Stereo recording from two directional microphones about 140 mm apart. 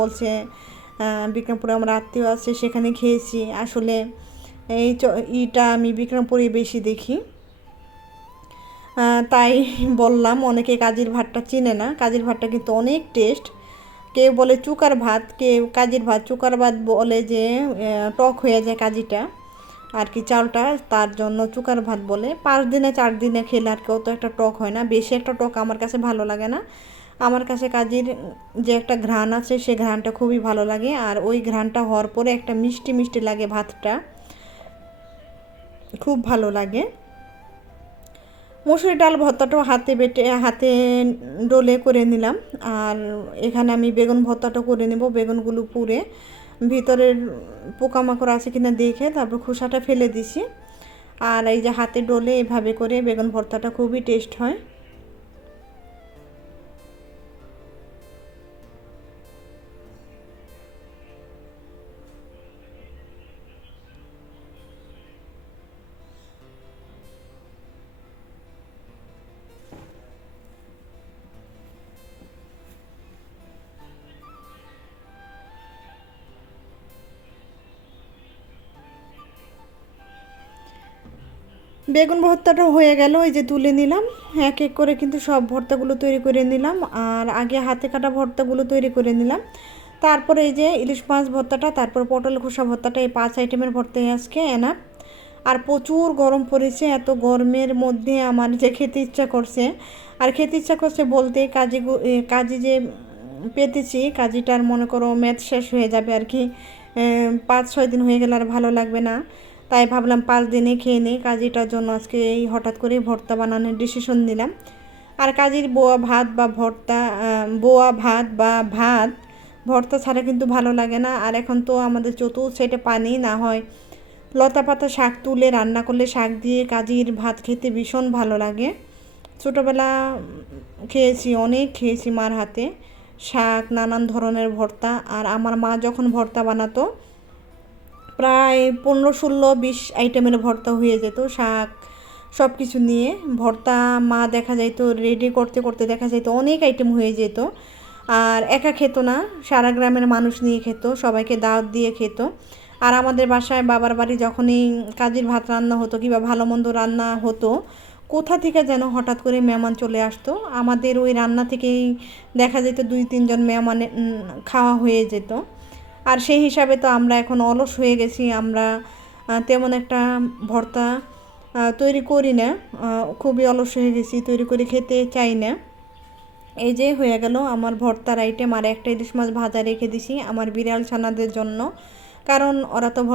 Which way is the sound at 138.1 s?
45° right (ahead or behind).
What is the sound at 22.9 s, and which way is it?
A woman's voice, 40° right (ahead or behind).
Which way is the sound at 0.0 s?
40° right (ahead or behind).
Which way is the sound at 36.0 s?
55° right (ahead or behind).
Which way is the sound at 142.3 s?
40° right (ahead or behind).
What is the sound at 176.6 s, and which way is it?
A woman's voice, 45° right (ahead or behind).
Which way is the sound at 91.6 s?
40° right (ahead or behind).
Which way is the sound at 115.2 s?
45° right (ahead or behind).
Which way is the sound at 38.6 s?
40° right (ahead or behind).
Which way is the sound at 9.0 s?
40° right (ahead or behind).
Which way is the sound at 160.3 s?
35° right (ahead or behind).